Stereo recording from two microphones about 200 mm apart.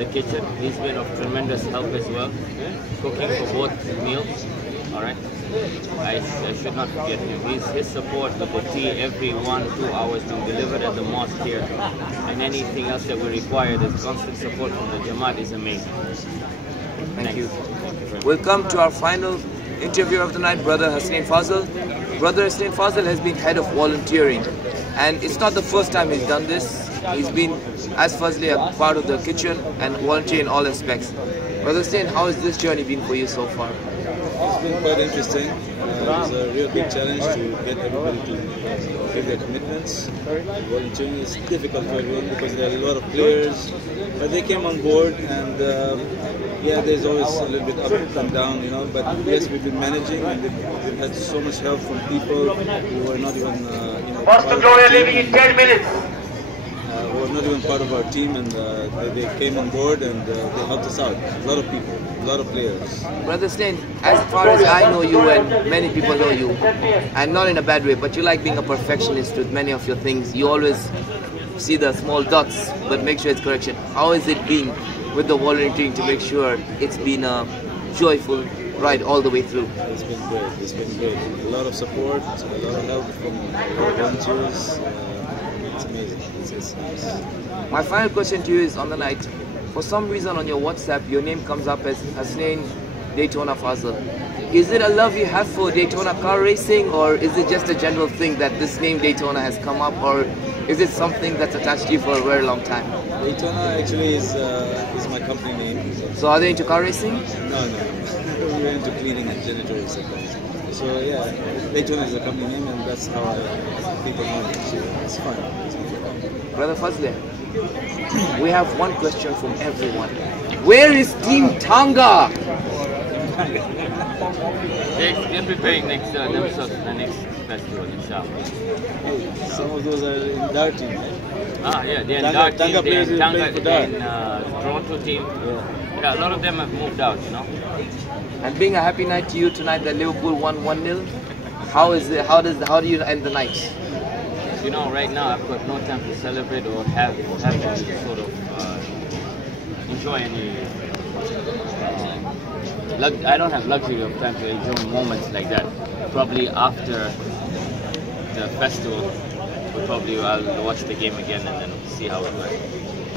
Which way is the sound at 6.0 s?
10° right (ahead or behind).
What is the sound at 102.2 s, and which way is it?
Speech, 15° left (ahead or behind).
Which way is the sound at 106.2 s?
15° left (ahead or behind).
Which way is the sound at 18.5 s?
15° left (ahead or behind).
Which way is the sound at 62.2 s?
20° right (ahead or behind).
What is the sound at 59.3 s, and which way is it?
Speech, 20° right (ahead or behind).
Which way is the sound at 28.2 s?
15° left (ahead or behind).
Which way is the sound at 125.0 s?
10° right (ahead or behind).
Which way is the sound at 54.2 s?
55° right (ahead or behind).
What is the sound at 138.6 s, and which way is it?
A man's voice, 10° left (ahead or behind).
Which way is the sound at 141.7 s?
15° left (ahead or behind).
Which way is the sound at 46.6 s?
20° right (ahead or behind).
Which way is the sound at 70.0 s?
15° left (ahead or behind).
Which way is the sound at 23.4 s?
15° left (ahead or behind).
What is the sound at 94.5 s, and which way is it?
Speech, 15° left (ahead or behind).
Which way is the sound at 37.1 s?
20° right (ahead or behind).